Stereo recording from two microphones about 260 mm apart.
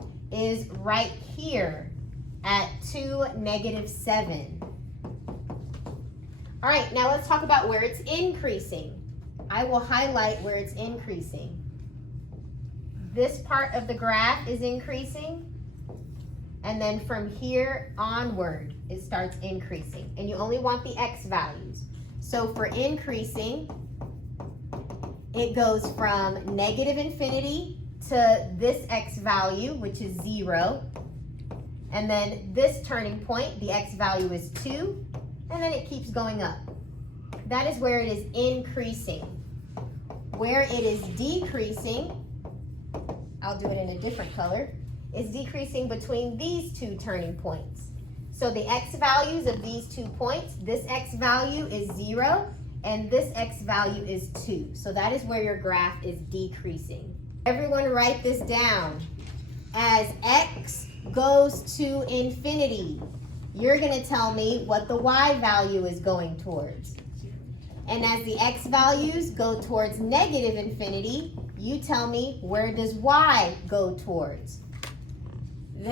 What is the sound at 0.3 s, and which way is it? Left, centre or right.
A woman's voice, centre.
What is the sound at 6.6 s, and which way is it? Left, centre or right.
A woman's voice, centre.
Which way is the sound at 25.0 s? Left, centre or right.
Centre.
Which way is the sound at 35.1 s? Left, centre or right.
Centre.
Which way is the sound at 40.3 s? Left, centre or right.
Centre.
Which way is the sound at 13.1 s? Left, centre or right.
Centre.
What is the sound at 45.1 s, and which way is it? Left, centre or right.
A woman's voice, centre.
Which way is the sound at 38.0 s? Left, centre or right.
Centre.